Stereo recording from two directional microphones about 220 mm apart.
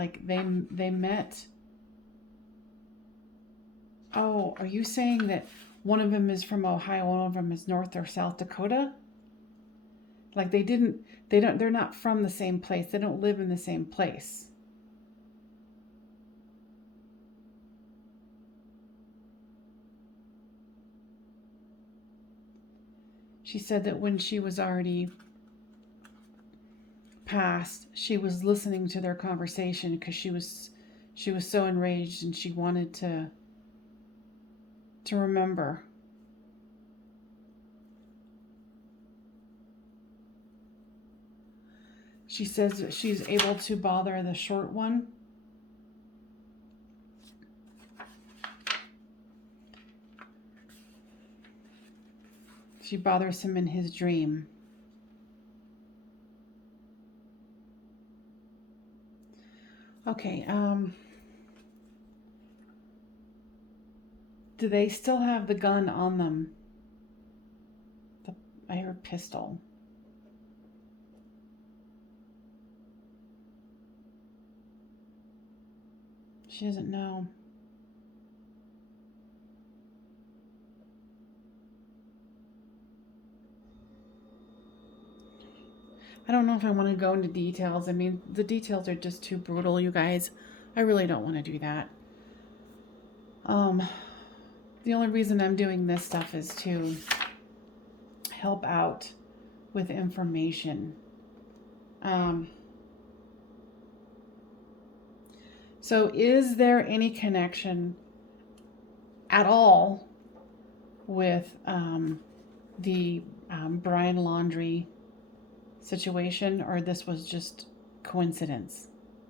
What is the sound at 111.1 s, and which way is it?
Speech, 45° left (ahead or behind).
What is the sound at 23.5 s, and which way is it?
Speech, 45° left (ahead or behind).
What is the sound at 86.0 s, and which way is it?
Speech, 45° left (ahead or behind).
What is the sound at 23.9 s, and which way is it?
A woman's voice, 45° left (ahead or behind).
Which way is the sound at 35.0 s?
45° left (ahead or behind).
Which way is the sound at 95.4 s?
45° left (ahead or behind).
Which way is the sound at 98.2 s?
45° left (ahead or behind).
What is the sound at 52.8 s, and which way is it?
Speech, 45° left (ahead or behind).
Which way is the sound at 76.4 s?
45° left (ahead or behind).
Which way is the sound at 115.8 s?
45° left (ahead or behind).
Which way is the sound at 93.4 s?
45° left (ahead or behind).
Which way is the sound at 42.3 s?
45° left (ahead or behind).